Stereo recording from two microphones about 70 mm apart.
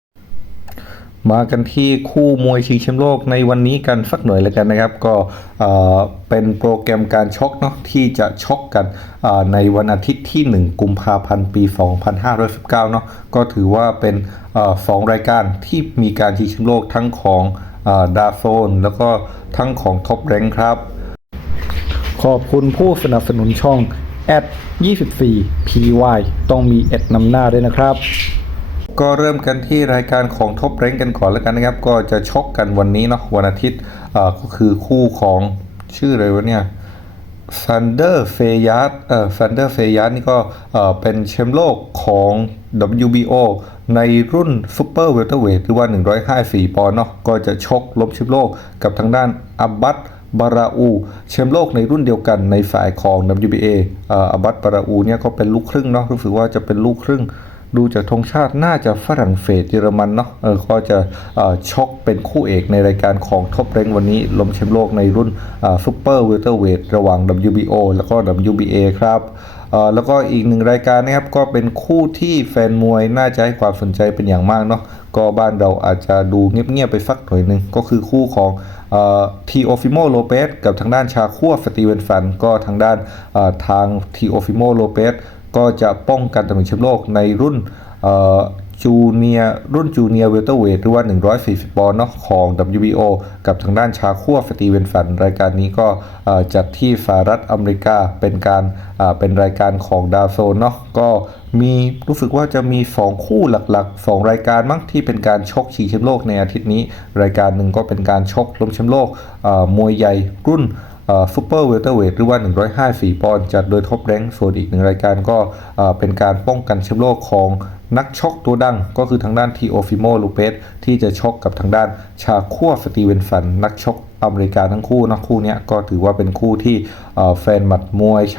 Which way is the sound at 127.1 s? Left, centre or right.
Left.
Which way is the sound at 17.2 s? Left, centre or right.
Centre.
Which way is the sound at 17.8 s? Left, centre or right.
Left.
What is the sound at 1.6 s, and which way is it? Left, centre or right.
Speech, left.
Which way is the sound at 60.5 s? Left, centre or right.
Left.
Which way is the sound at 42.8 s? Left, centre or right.
Left.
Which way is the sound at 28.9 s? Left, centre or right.
Left.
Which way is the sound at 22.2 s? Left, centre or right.
Left.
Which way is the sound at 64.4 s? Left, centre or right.
Left.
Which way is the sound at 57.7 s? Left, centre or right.
Left.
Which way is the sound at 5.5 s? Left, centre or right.
Left.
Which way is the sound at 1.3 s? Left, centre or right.
Left.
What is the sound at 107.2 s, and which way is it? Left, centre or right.
Speech, left.